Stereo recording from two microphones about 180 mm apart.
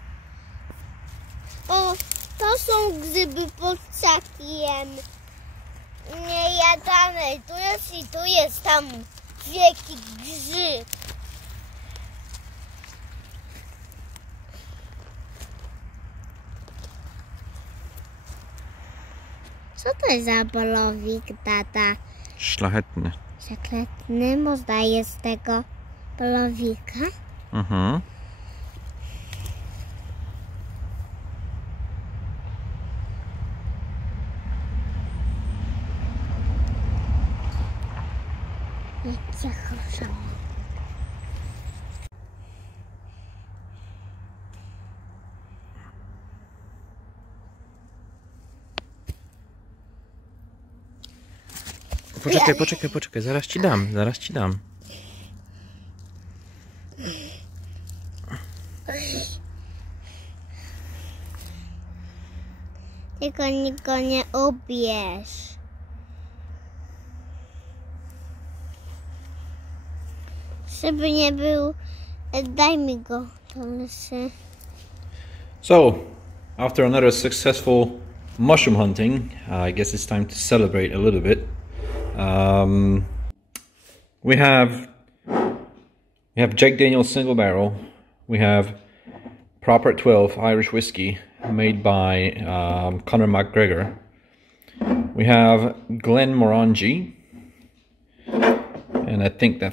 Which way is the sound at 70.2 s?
35° right (ahead or behind).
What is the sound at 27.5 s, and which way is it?
Speech, 10° right (ahead or behind).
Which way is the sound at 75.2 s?
Centre (ahead or behind).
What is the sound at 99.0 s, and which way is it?
Speech, centre (ahead or behind).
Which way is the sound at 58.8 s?
55° right (ahead or behind).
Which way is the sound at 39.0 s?
55° right (ahead or behind).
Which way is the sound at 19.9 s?
50° right (ahead or behind).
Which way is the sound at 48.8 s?
5° left (ahead or behind).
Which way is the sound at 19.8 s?
50° right (ahead or behind).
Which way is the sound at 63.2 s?
40° right (ahead or behind).